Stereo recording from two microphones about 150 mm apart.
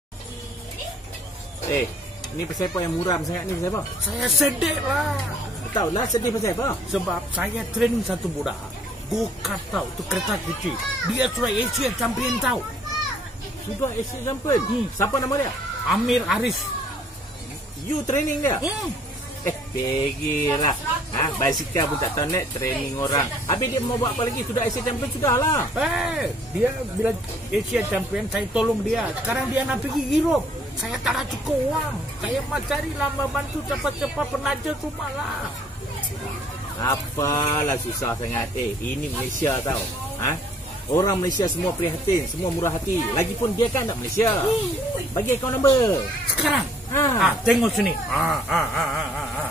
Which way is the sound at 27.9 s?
5° right (ahead or behind).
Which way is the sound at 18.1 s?
20° left (ahead or behind).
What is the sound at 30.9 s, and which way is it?
Speech, centre (ahead or behind).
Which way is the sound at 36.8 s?
20° left (ahead or behind).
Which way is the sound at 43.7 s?
15° left (ahead or behind).